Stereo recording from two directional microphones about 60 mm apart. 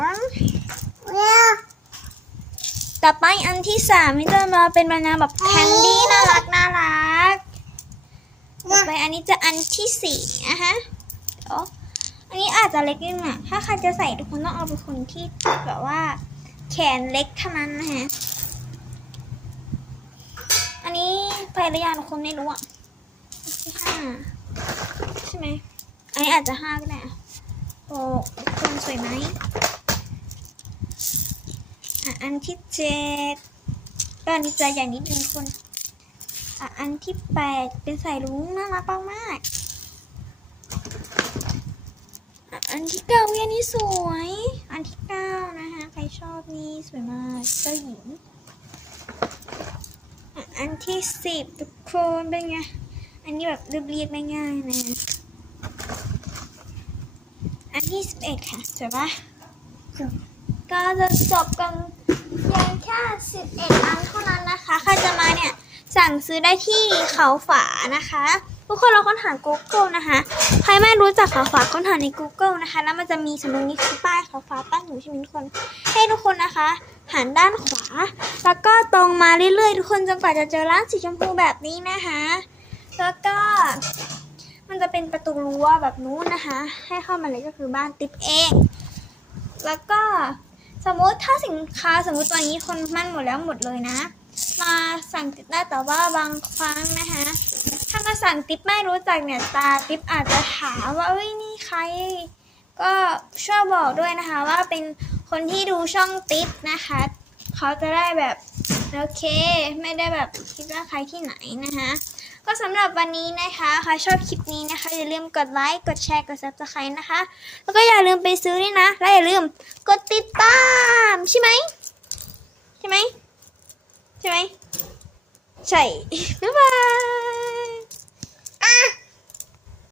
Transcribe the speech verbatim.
ต่อไปอันที่สามนี่จะมาเป็นมะนาวแบบแคนดี้น่ารักน่ารักต่อไปอันนี้จะอันที่สี่นะคะเดี๋ยวอันนี้อาจจะเล็กนิดหน่อยถ้าใครจะใส่ทุกคนต้องเอาเป็นคนที่แบบว่าแขนเล็กเท่านั้นนะฮะอันนี้ไประยะคนไม่รู้อ่ะที่ห้าใช่ไหมอันนี้อาจจะห้าก็ได้โอ้คนสวยไหมอ่ะอันที่เจ็ดก็อันนี้จะใหญ่นิดนึงคนอ่ะอันที่แปดเป็นสายรุ้งน่ารักมากอ่ะอันที่เก้าอันนี้สวยอันที่เก้านะคะใครชอบนี่สวยมากเจ้าหญิงอ่ะอันที่สิบทุกคนเป็นไงอันนี้แบบเรียบๆง่ายๆนะอันที่สิบเอ็ดค่ะสวยปะก็จะจบกันเพียงแค่สิบเอ็ดอันเท่านั้นนะคะใครจะมาเนี่ยสั่งซื้อได้ที่เขาฝานะคะทุกคนเราค้นหา Google นะคะใครไม่รู้จักเขาฝาค้นหาใน Google นะคะแล้วมันจะมีสมมตินี้คือป้ายเขาฝาตั้งอยู่ใช่ไหมทุกคนให้ทุกคนนะคะหันด้านขวาแล้วก็ตรงมาเรื่อยๆทุกคนจนกว่าจะเจอร้านสีชมพูแบบนี้นะคะแล้วก็มันจะเป็นประตูรั้วแบบนู้นนะคะให้เข้ามาเลยก็คือบ้านติ๊บเองแล้วก็สมมติถ้าสินค้าสมมติตัวนี้คนมันหมดแล้วหมดเลยนะมาสั่งติ๊บได้แต่ว่าบางครั้งนะคะถ้ามาสั่งติ๊บไม่รู้จักเนี่ยตาติ๊บอาจจะถามว่าเอ้ยนี่ใครก็ช่วยบอกด้วยนะคะว่าเป็นคนที่ดูช่องติ๊บนะคะเขาจะได้แบบโอเคไม่ได้แบบคิดว่าใครที่ไหนนะคะก็สำหรับวันนี้นะคะใครชอบคลิปนี้นะคะอย่าลืมกดไลค์กดแชร์กด ซับสไครบ์ นะคะแล้วก็อย่าลืมไปซื้อด้วยนะและอย่าลืมกดติดตามใช่ไหมใช่ไหมใช่ไหมใช่บ๊ายบาย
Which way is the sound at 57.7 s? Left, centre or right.
Centre.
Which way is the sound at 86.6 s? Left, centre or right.
Centre.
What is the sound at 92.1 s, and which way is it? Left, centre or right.
A child's voice, centre.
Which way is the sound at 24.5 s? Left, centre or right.
Right.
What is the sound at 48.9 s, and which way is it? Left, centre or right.
Horse, right.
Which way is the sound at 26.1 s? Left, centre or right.
Centre.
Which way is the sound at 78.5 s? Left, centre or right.
Left.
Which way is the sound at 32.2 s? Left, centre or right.
Centre.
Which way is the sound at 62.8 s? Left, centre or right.
Left.